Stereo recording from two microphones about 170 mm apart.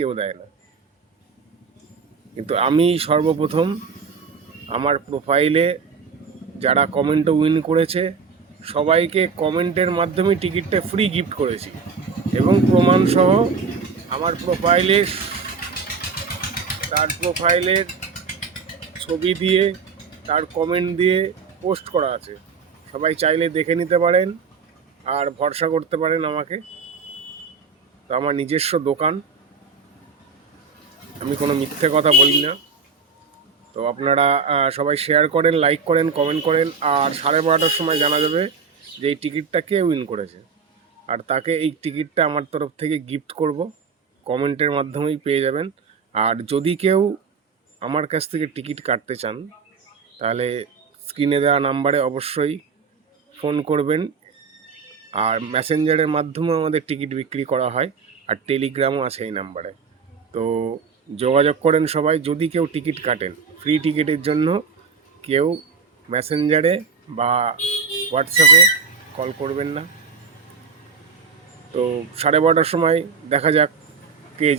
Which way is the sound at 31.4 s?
40° right (ahead or behind).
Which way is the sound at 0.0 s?
35° right (ahead or behind).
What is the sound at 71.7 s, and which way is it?
Speech, 35° right (ahead or behind).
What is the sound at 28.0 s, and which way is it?
Speech, 35° right (ahead or behind).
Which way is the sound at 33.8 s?
35° right (ahead or behind).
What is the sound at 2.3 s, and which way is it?
Speech, 35° right (ahead or behind).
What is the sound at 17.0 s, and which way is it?
Speech, 40° right (ahead or behind).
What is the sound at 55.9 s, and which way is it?
Speech, 35° right (ahead or behind).